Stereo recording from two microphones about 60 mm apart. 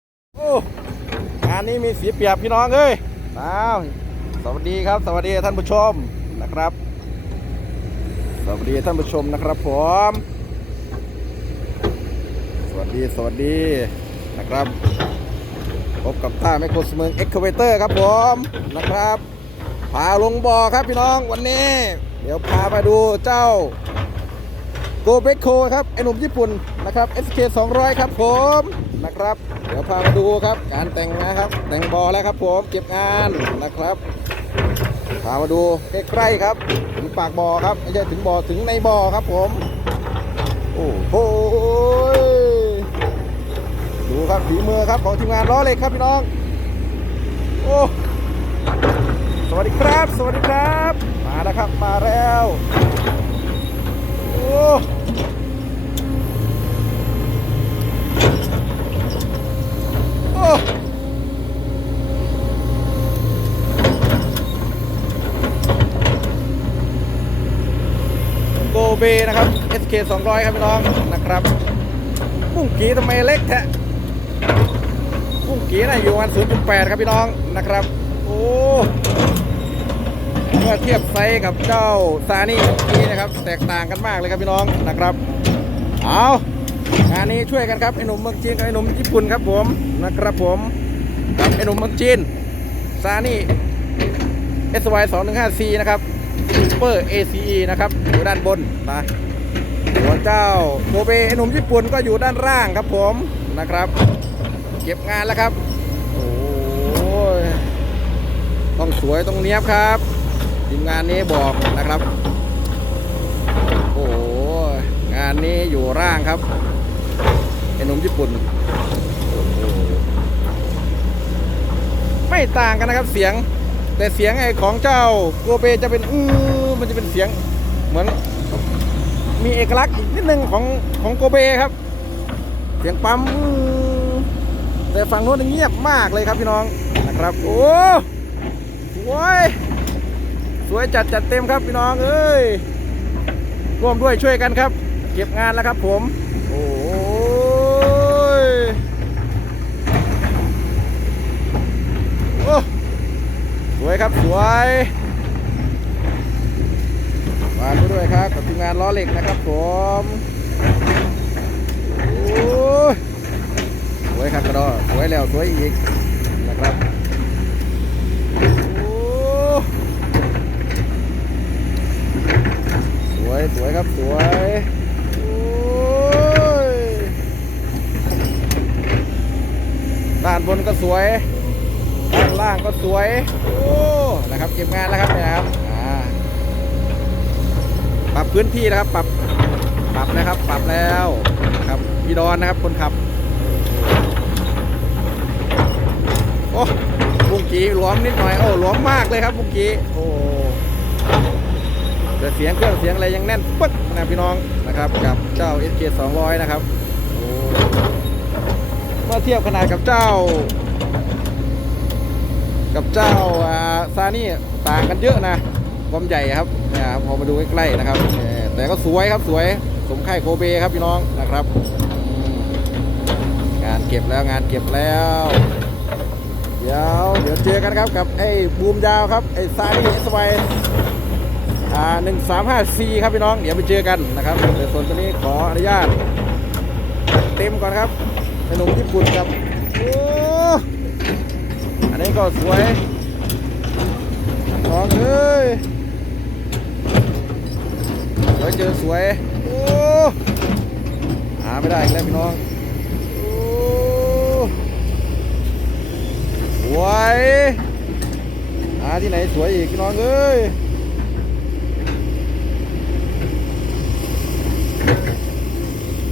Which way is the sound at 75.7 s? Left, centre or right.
Right.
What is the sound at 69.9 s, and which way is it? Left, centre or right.
Speech, centre.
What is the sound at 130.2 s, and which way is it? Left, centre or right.
Speech, left.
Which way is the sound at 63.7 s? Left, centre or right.
Left.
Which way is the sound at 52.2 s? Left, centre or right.
Left.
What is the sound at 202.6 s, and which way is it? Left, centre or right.
Speech, left.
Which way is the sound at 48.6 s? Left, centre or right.
Left.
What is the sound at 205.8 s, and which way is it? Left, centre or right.
Speech, left.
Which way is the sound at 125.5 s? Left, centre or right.
Centre.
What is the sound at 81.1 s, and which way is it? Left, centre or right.
Speech, right.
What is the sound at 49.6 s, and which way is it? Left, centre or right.
Speech, left.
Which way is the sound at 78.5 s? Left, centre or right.
Left.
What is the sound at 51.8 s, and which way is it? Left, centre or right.
Speech, left.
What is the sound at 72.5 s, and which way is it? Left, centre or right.
Speech, right.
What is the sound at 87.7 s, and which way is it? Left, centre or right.
Speech, left.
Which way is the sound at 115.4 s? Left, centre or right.
Right.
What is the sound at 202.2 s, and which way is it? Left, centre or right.
Vehicle, left.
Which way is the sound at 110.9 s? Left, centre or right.
Centre.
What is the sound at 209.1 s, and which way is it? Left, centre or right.
Speech, centre.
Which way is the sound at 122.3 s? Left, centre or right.
Right.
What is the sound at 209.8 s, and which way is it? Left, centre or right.
Speech, centre.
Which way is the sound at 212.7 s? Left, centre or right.
Centre.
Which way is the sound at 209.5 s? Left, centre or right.
Centre.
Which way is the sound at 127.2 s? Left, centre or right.
Left.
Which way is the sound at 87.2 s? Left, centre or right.
Left.